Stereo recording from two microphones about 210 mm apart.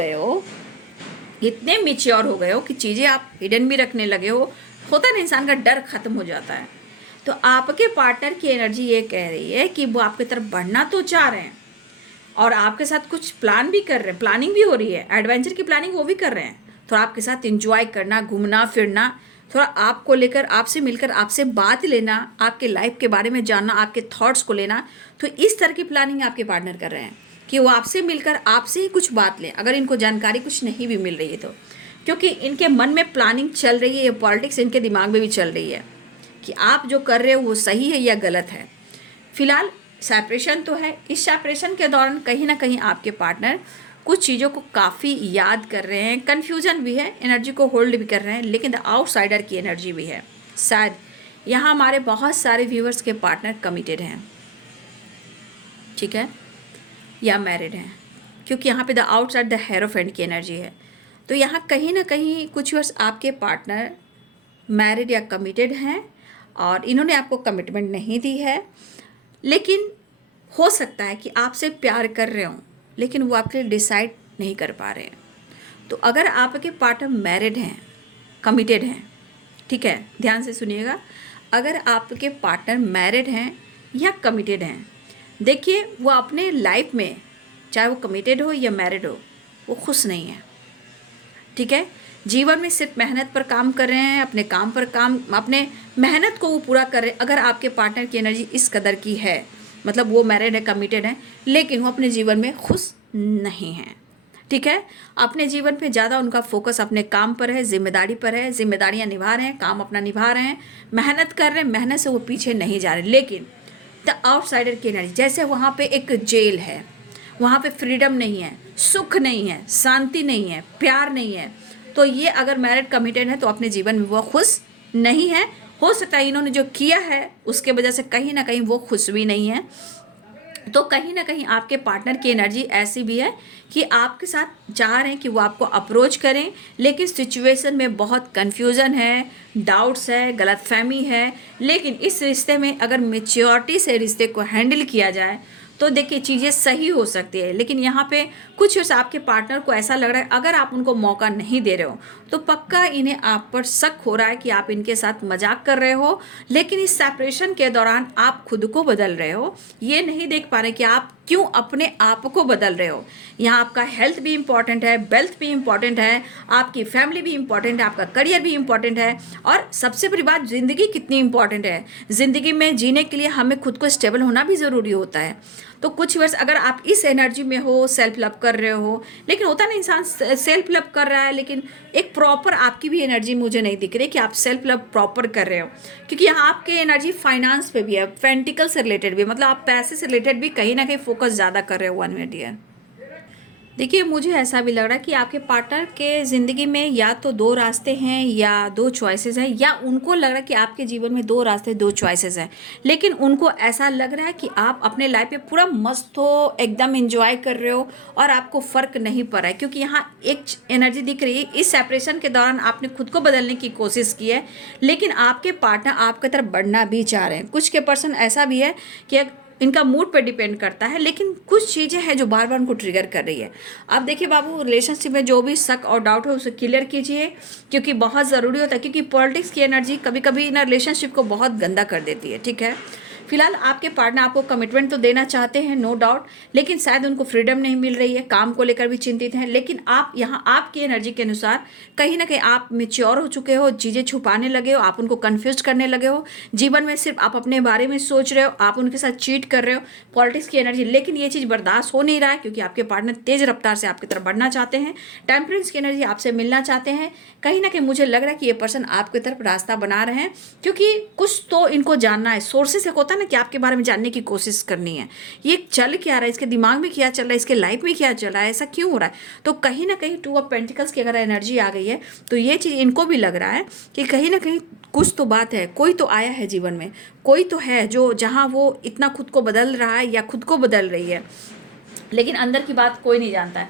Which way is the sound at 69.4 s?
50° right (ahead or behind).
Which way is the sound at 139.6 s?
60° right (ahead or behind).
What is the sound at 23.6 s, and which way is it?
A woman's voice, 50° right (ahead or behind).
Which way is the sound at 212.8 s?
55° right (ahead or behind).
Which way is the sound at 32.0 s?
55° right (ahead or behind).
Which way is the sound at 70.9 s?
55° right (ahead or behind).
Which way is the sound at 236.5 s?
60° right (ahead or behind).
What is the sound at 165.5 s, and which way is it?
A woman's voice, 60° right (ahead or behind).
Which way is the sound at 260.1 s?
55° right (ahead or behind).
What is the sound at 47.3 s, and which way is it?
Speech, 55° right (ahead or behind).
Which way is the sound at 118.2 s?
50° right (ahead or behind).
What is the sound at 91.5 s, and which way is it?
A woman's voice, 50° right (ahead or behind).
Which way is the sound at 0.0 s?
30° right (ahead or behind).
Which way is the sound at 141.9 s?
50° right (ahead or behind).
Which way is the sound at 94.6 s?
50° right (ahead or behind).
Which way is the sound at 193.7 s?
45° right (ahead or behind).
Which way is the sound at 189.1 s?
45° right (ahead or behind).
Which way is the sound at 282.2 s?
60° right (ahead or behind).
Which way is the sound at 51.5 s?
55° right (ahead or behind).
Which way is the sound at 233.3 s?
60° right (ahead or behind).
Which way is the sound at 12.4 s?
60° right (ahead or behind).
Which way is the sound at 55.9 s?
50° right (ahead or behind).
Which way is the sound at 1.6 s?
60° right (ahead or behind).